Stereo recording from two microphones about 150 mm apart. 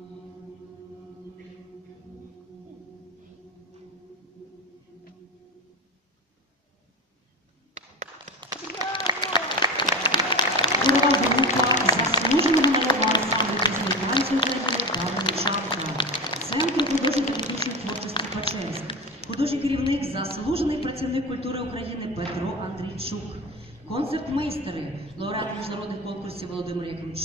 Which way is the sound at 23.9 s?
40° right (ahead or behind).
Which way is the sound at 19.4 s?
40° right (ahead or behind).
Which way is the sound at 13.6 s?
30° left (ahead or behind).